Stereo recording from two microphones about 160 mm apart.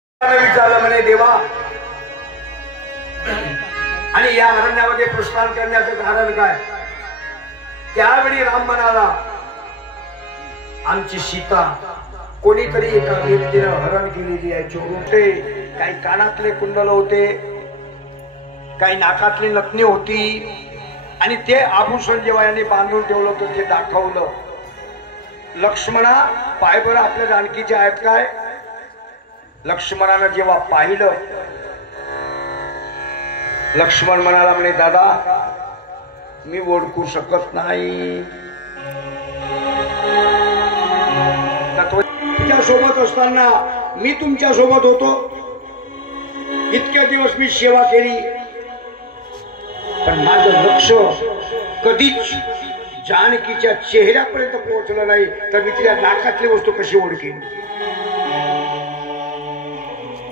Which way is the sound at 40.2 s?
90° left.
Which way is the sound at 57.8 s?
55° right (ahead or behind).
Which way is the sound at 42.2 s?
60° right (ahead or behind).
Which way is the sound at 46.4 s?
60° right (ahead or behind).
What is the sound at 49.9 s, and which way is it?
Speech, 65° right (ahead or behind).